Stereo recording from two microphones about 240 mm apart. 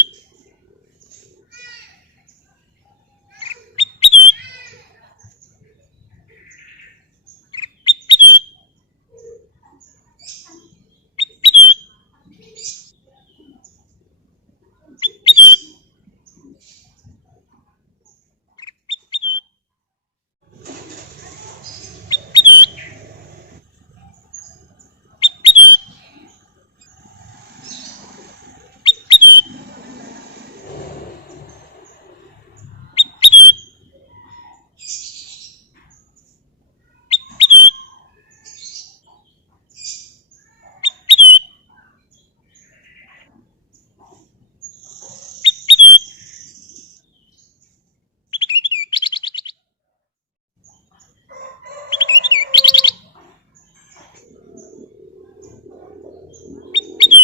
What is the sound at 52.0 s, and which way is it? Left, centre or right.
Chirp, centre.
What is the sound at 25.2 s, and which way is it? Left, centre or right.
Bird, centre.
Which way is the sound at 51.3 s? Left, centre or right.
Right.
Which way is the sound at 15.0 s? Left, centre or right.
Left.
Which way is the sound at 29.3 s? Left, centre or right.
Right.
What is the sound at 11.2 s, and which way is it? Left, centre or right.
Bird, left.